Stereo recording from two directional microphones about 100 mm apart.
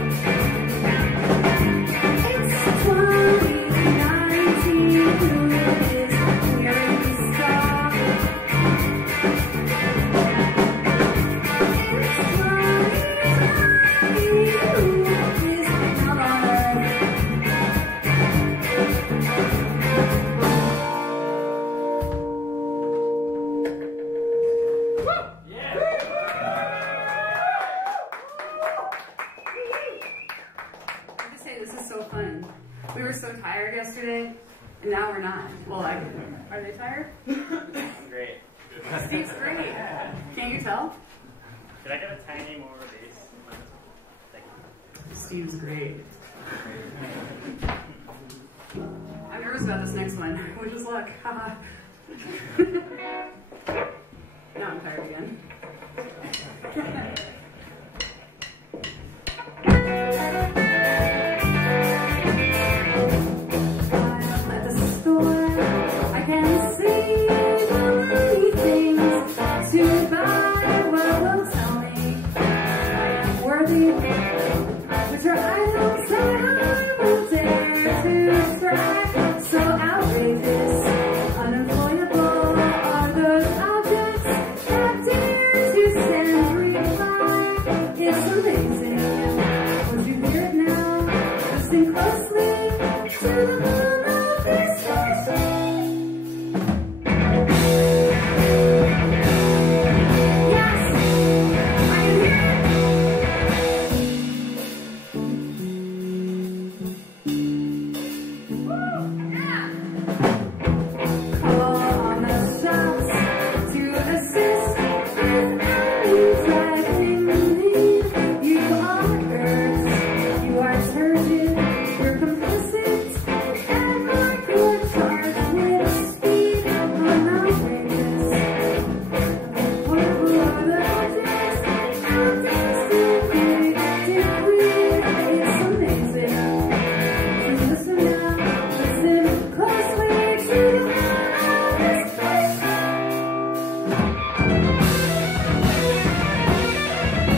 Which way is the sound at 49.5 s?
20° right (ahead or behind).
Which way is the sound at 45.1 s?
20° right (ahead or behind).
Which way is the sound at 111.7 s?
20° right (ahead or behind).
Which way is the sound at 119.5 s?
20° right (ahead or behind).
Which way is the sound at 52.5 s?
25° right (ahead or behind).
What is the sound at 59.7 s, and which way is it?
Music, 20° right (ahead or behind).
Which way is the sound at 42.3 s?
25° right (ahead or behind).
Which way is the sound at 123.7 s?
20° right (ahead or behind).